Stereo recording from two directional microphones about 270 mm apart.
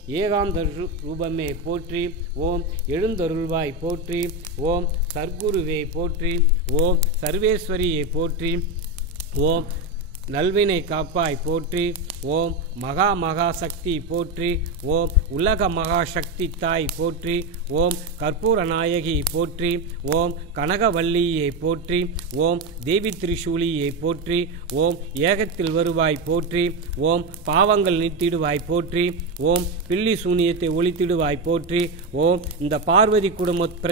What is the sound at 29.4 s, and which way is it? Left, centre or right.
Speech, right.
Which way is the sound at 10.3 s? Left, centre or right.
Right.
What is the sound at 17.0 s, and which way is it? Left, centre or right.
Speech, right.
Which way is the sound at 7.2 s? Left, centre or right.
Centre.